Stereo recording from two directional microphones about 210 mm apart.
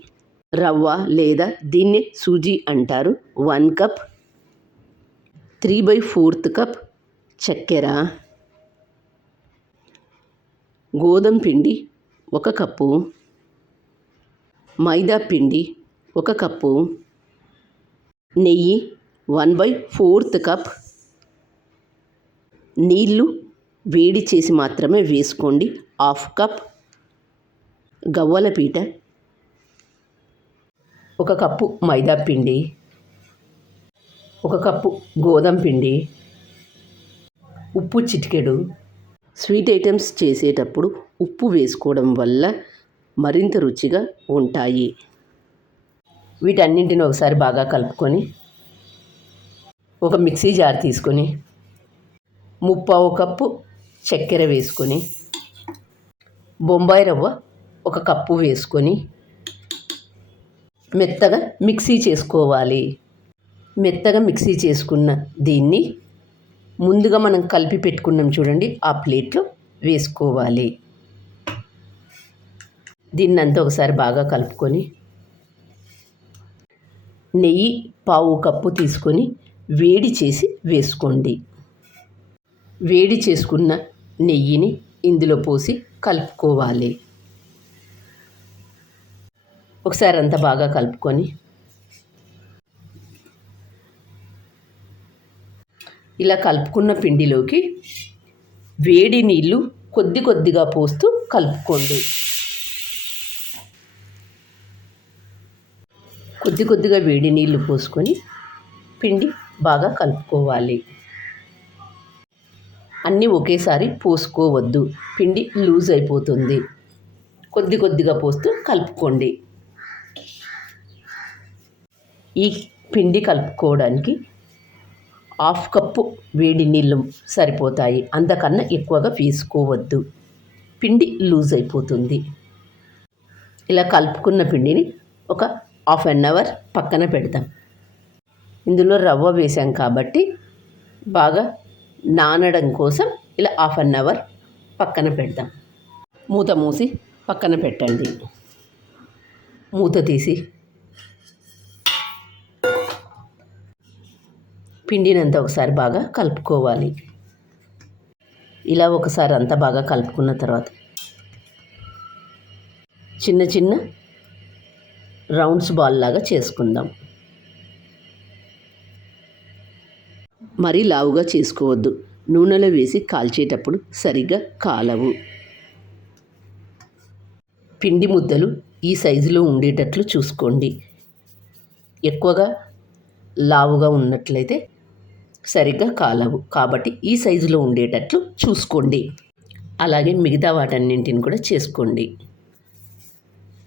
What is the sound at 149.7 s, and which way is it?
Speech, 20° left (ahead or behind).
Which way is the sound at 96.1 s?
20° left (ahead or behind).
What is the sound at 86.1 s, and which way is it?
Speech, 15° left (ahead or behind).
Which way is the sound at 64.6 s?
15° left (ahead or behind).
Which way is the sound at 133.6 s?
20° left (ahead or behind).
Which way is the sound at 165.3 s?
20° left (ahead or behind).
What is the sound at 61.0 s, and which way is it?
Speech, 10° left (ahead or behind).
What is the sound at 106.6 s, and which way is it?
Speech, 15° left (ahead or behind).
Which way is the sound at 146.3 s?
25° right (ahead or behind).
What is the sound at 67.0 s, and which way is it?
Speech, 15° left (ahead or behind).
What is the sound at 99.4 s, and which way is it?
Speech, 25° left (ahead or behind).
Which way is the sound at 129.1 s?
20° left (ahead or behind).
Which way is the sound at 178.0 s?
20° left (ahead or behind).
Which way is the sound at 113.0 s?
20° left (ahead or behind).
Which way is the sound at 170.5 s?
20° right (ahead or behind).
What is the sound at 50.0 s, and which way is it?
Speech, 10° left (ahead or behind).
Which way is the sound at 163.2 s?
20° left (ahead or behind).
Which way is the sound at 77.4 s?
10° left (ahead or behind).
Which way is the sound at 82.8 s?
15° left (ahead or behind).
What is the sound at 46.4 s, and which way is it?
Speech, 20° left (ahead or behind).